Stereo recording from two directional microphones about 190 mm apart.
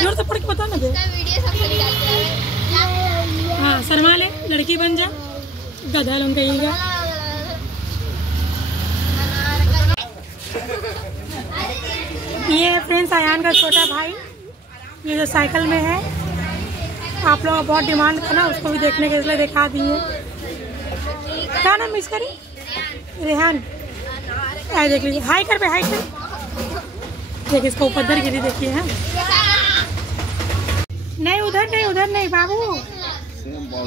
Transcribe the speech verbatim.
जोर से पढ़ के बता ना दे। हाँ शर्मा ले, लड़की बन जा, गधा लोग कहेगा। ये फ्रेंड्स आयान का छोटा भाई, ये जो साइकिल में है, आप लोगों का बहुत डिमांड था ना, उसको भी देखने के लिए दिखा दिए। क्या नाम मिस करी? रेहान। आए देख लीजिए, हाई कर पे, हाई कर। देखिए इसको उपद्र गिरी, देखिए है। नहीं उधर नहीं, उधर नहीं बाबू।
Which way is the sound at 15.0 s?
10° right (ahead or behind).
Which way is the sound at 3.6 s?
35° left (ahead or behind).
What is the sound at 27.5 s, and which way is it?
A woman's voice, 20° left (ahead or behind).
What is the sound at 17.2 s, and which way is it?
Speech, 15° right (ahead or behind).